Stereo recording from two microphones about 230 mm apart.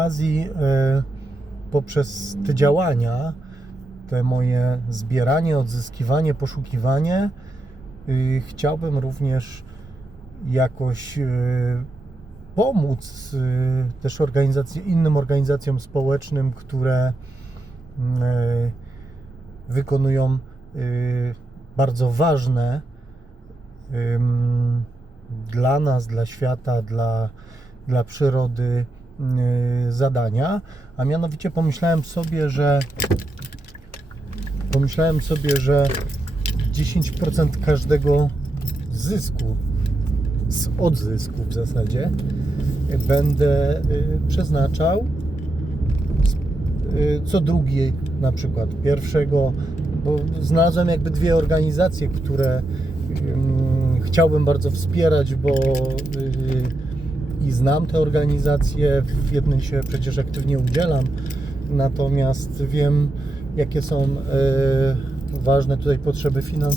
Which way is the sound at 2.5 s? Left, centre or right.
Centre.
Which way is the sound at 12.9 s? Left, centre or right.
Centre.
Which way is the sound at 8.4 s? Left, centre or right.
Centre.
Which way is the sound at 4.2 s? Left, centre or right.
Centre.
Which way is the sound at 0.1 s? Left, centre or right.
Centre.